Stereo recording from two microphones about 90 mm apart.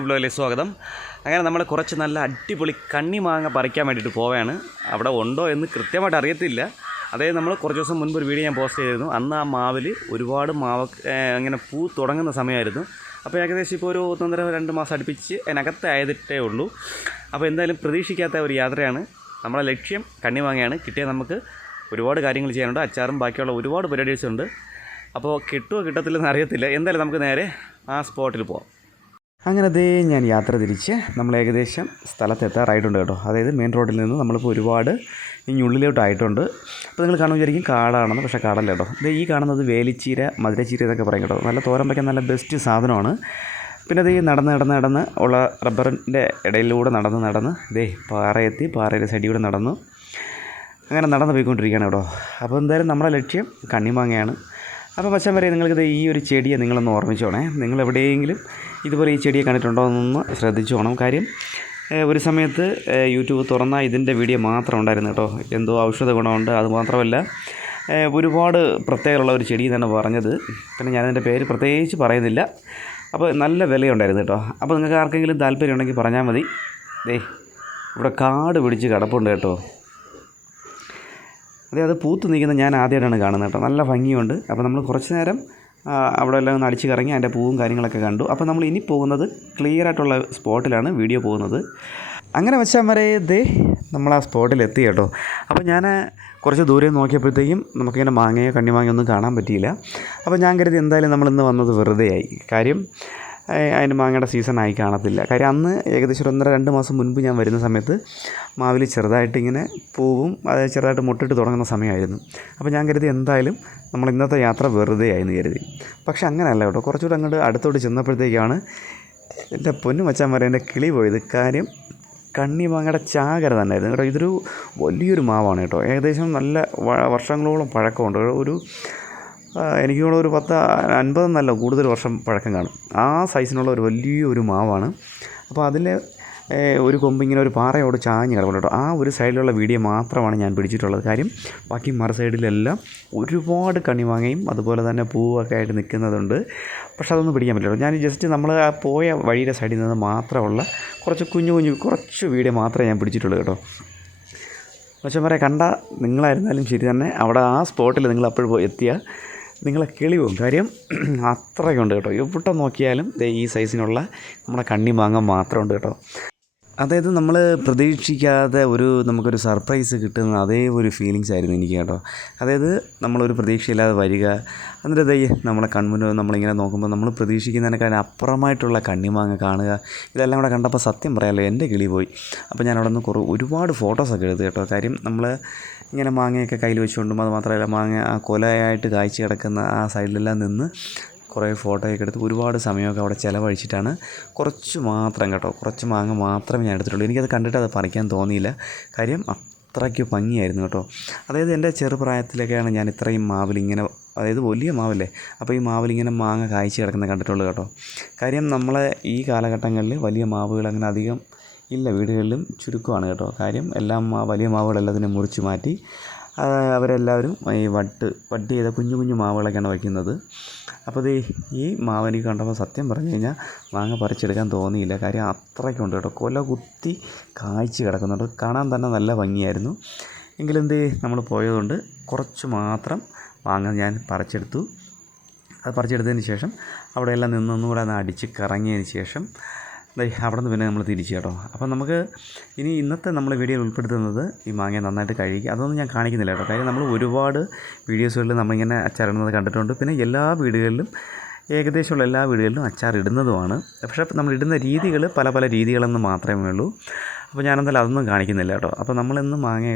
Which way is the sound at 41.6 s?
30° left (ahead or behind).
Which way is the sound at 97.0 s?
80° left.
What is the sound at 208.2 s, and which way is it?
Speech, 25° left (ahead or behind).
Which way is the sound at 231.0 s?
25° left (ahead or behind).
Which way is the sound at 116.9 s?
40° left (ahead or behind).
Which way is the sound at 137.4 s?
30° left (ahead or behind).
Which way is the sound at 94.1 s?
65° left (ahead or behind).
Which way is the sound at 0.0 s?
10° right (ahead or behind).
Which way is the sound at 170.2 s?
45° left (ahead or behind).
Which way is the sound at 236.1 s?
50° left (ahead or behind).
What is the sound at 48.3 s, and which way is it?
Speech, 30° left (ahead or behind).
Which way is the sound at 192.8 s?
30° left (ahead or behind).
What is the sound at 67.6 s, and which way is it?
Speech, 25° left (ahead or behind).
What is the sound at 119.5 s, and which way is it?
Speech, 50° left (ahead or behind).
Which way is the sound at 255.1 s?
40° left (ahead or behind).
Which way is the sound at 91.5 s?
25° left (ahead or behind).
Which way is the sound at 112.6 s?
25° left (ahead or behind).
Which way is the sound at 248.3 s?
30° left (ahead or behind).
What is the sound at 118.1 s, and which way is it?
Speech, 40° left (ahead or behind).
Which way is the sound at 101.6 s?
90° left.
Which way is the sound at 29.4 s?
60° left (ahead or behind).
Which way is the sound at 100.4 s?
70° left (ahead or behind).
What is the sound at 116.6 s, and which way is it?
Speech, 30° left (ahead or behind).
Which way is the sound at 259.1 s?
30° left (ahead or behind).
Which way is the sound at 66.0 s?
20° left (ahead or behind).